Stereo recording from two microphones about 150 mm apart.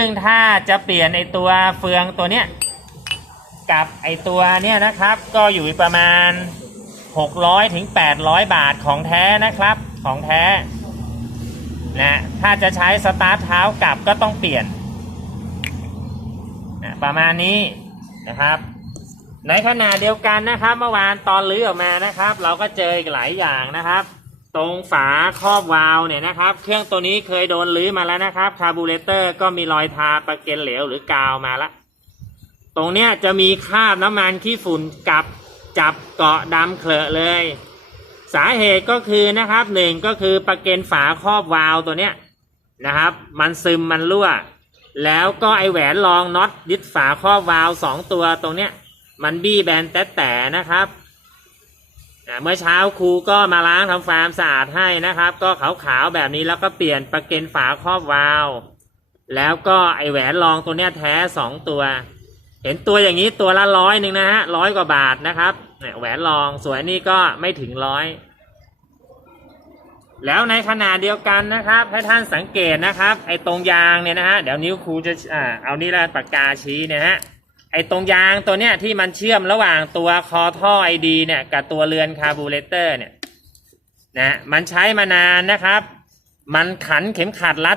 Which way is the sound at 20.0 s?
15° right (ahead or behind).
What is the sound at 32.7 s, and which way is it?
Speech, 15° right (ahead or behind).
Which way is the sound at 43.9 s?
15° right (ahead or behind).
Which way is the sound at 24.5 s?
5° right (ahead or behind).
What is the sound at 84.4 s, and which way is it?
Speech, 5° right (ahead or behind).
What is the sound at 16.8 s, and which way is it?
Speech, 15° right (ahead or behind).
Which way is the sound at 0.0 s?
15° right (ahead or behind).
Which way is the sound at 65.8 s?
10° right (ahead or behind).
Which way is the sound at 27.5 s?
20° right (ahead or behind).